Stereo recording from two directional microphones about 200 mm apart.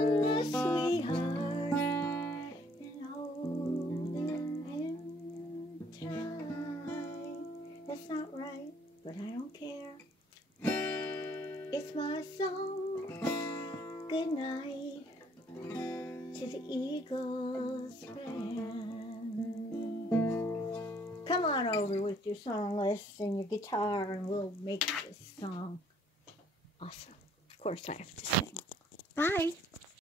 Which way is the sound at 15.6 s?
10° left (ahead or behind).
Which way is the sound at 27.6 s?
30° left (ahead or behind).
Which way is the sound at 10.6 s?
5° left (ahead or behind).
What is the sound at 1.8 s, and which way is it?
Music, 10° left (ahead or behind).